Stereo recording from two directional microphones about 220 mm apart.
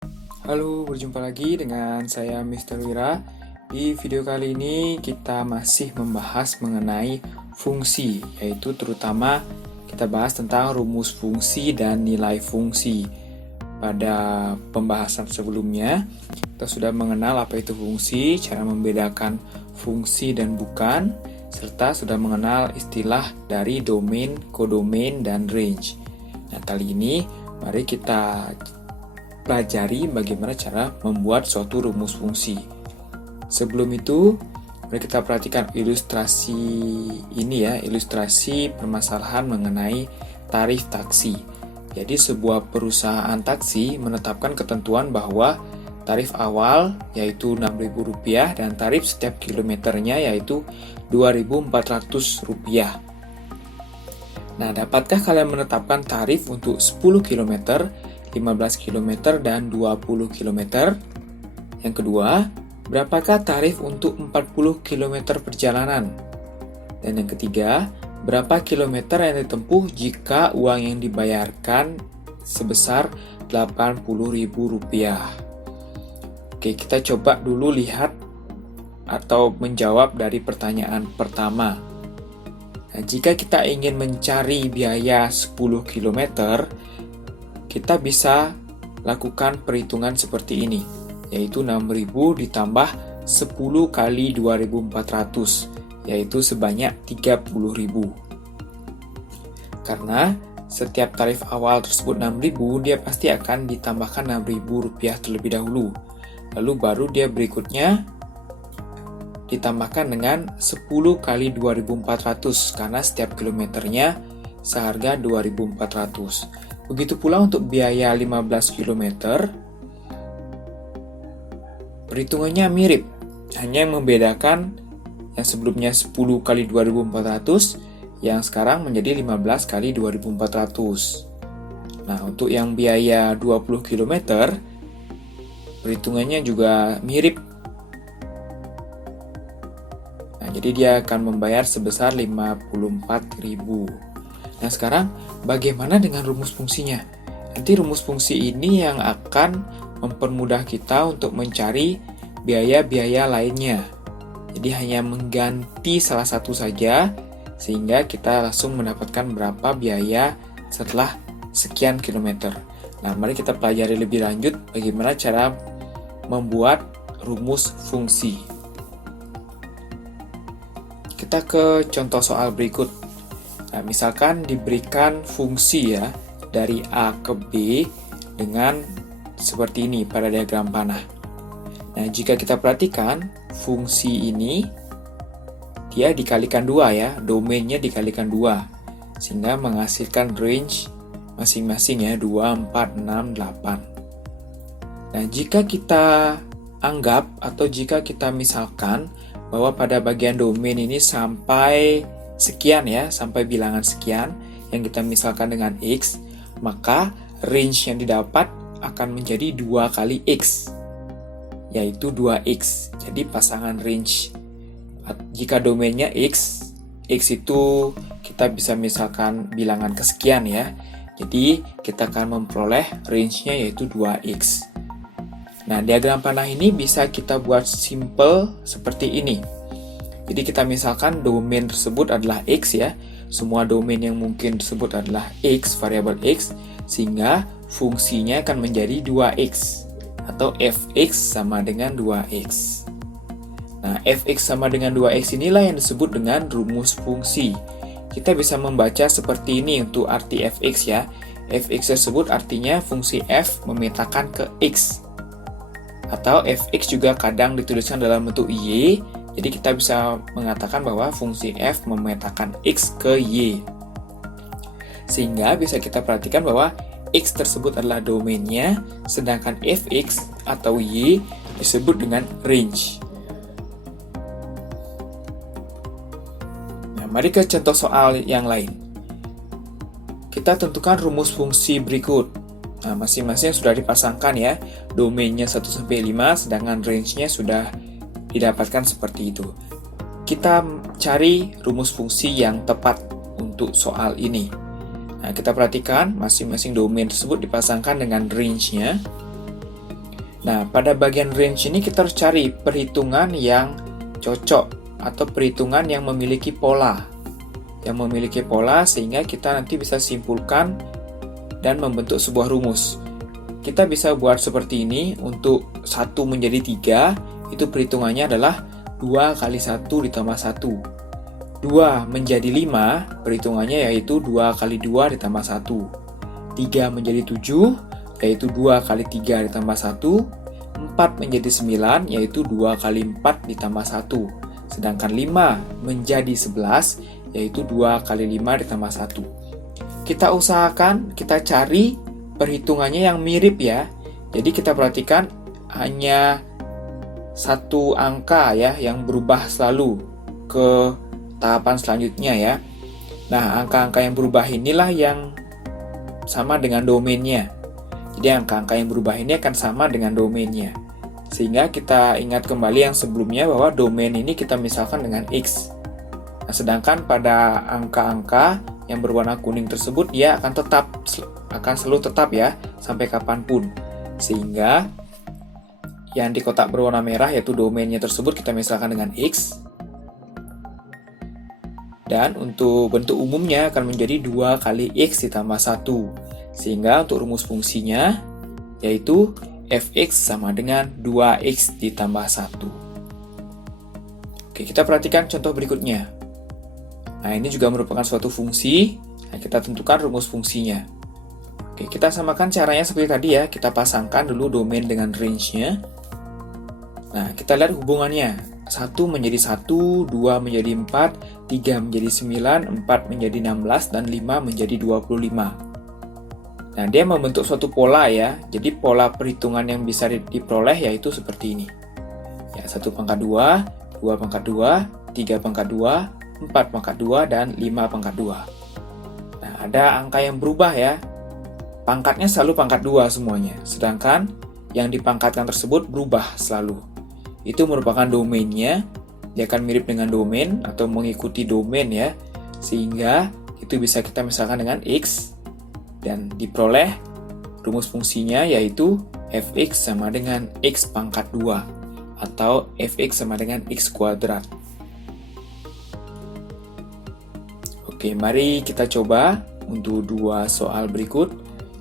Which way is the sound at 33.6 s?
25° right (ahead or behind).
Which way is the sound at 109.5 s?
25° right (ahead or behind).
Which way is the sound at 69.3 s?
25° right (ahead or behind).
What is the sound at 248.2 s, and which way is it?
Speech, 25° right (ahead or behind).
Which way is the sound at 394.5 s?
25° right (ahead or behind).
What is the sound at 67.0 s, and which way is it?
Speech, 25° right (ahead or behind).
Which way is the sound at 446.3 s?
25° right (ahead or behind).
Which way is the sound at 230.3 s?
25° right (ahead or behind).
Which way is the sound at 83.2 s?
25° right (ahead or behind).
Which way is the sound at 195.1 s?
25° right (ahead or behind).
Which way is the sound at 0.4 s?
25° right (ahead or behind).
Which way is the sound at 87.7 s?
25° right (ahead or behind).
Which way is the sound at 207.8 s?
25° right (ahead or behind).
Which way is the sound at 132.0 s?
25° right (ahead or behind).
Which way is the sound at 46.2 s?
25° right (ahead or behind).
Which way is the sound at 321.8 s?
25° right (ahead or behind).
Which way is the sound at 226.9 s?
25° right (ahead or behind).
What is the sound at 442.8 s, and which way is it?
Speech, 25° right (ahead or behind).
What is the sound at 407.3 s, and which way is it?
Speech, 25° right (ahead or behind).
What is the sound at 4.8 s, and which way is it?
Speech, 25° right (ahead or behind).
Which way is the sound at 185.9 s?
25° right (ahead or behind).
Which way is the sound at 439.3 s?
25° right (ahead or behind).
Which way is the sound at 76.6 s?
20° right (ahead or behind).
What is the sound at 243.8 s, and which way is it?
Speech, 25° right (ahead or behind).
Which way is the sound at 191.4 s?
25° right (ahead or behind).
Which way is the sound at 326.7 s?
25° right (ahead or behind).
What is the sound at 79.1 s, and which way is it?
Speech, 25° right (ahead or behind).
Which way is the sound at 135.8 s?
25° right (ahead or behind).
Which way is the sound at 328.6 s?
25° right (ahead or behind).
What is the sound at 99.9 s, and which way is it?
Speech, 25° right (ahead or behind).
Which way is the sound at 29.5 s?
25° right (ahead or behind).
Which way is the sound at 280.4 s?
25° right (ahead or behind).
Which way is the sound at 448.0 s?
25° right (ahead or behind).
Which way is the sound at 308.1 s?
25° right (ahead or behind).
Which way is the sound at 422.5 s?
25° right (ahead or behind).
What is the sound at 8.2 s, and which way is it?
Speech, centre (ahead or behind).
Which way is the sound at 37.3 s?
25° right (ahead or behind).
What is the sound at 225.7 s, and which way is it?
Speech, 25° right (ahead or behind).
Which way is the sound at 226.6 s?
5° right (ahead or behind).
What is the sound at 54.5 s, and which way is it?
Speech, 25° right (ahead or behind).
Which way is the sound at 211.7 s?
25° right (ahead or behind).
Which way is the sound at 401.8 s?
25° right (ahead or behind).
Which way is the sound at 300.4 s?
30° right (ahead or behind).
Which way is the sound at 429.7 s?
30° right (ahead or behind).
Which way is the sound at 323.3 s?
25° right (ahead or behind).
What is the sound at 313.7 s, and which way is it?
Speech, 25° right (ahead or behind).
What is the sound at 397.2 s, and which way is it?
Speech, 25° right (ahead or behind).